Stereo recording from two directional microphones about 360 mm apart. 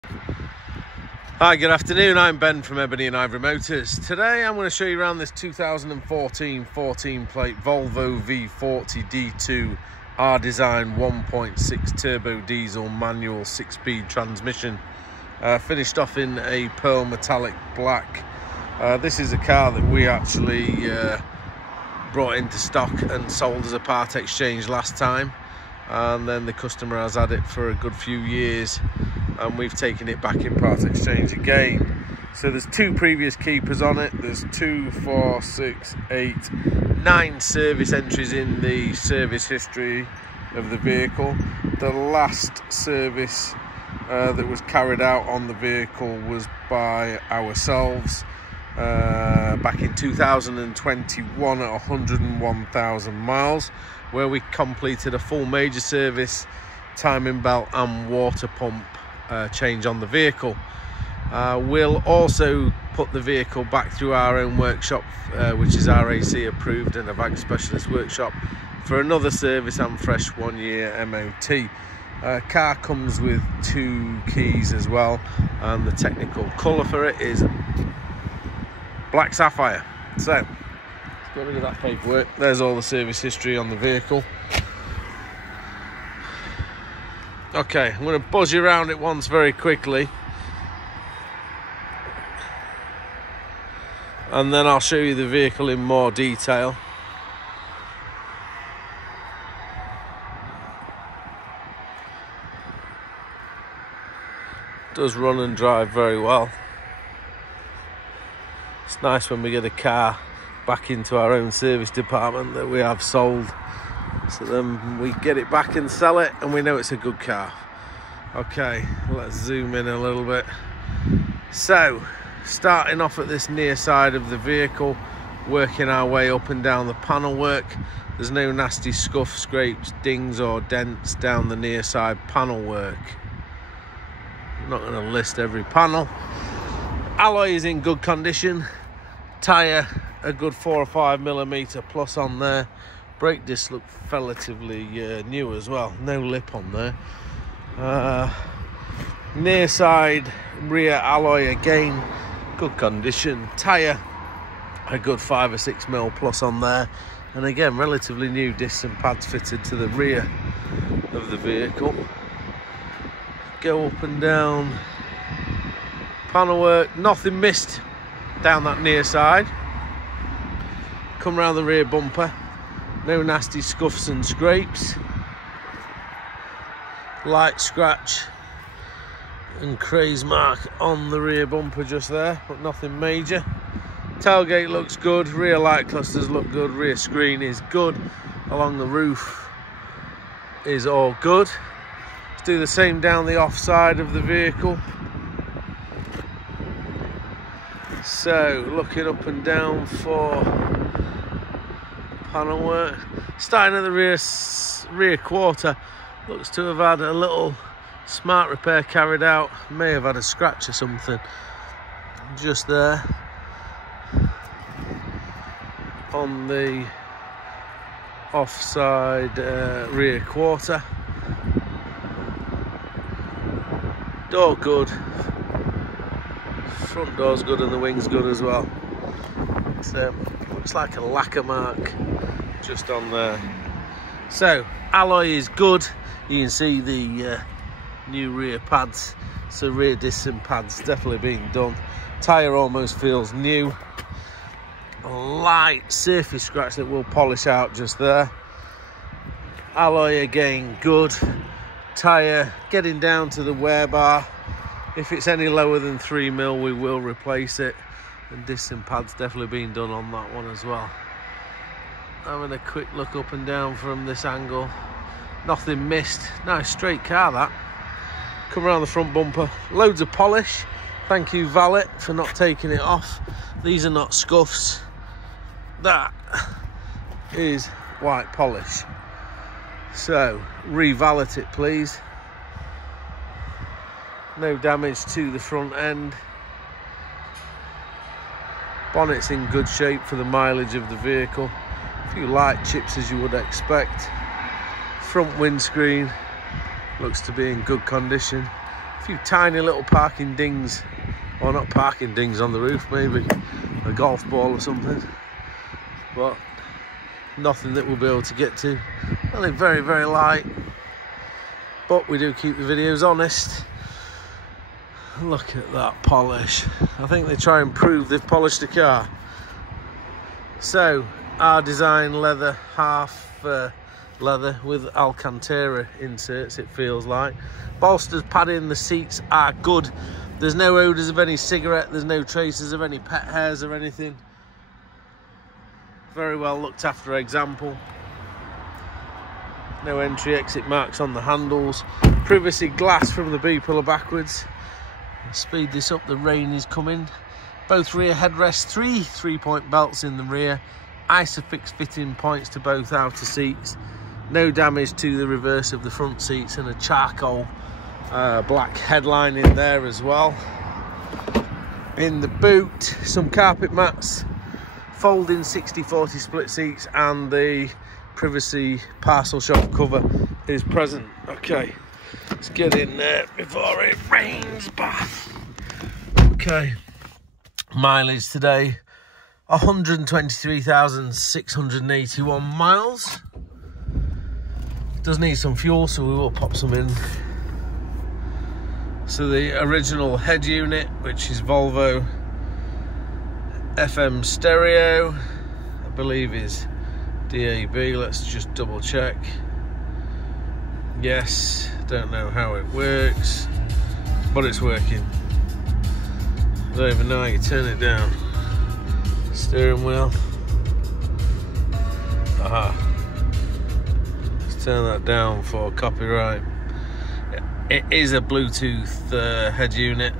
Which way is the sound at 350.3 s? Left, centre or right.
Centre.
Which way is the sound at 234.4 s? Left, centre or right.
Centre.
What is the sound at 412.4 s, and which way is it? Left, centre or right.
Speech, centre.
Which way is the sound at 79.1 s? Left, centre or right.
Centre.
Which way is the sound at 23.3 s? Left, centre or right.
Centre.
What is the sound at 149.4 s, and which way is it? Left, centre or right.
Speech, centre.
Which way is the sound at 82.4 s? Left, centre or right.
Centre.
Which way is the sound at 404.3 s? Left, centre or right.
Centre.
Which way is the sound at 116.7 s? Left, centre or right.
Centre.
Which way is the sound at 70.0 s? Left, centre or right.
Centre.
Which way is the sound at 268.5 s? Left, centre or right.
Centre.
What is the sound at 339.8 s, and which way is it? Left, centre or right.
A man's voice, centre.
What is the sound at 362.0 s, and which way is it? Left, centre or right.
Speech, centre.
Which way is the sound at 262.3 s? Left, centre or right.
Centre.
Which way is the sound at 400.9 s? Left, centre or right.
Centre.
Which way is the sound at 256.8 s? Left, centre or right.
Centre.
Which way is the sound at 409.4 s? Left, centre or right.
Centre.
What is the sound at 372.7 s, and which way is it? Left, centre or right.
Speech, centre.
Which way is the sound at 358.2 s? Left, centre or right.
Centre.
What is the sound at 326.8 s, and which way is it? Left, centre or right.
A man's voice, centre.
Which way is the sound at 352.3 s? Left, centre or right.
Centre.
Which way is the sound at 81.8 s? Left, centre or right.
Centre.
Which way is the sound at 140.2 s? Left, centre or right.
Centre.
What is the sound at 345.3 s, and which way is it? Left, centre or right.
A man's voice, centre.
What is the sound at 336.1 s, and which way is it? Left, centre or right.
Speech, centre.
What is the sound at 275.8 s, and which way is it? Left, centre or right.
Speech, centre.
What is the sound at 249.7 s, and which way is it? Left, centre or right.
Speech, centre.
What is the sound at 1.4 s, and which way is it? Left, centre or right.
Speech, centre.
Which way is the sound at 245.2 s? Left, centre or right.
Centre.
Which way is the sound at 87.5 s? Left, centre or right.
Centre.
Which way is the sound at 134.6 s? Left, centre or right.
Centre.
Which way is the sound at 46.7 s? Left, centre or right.
Centre.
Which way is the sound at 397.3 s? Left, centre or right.
Centre.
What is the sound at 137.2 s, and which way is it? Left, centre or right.
Speech, centre.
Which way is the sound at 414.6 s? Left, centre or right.
Centre.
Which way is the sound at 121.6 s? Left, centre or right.
Centre.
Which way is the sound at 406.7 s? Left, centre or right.
Centre.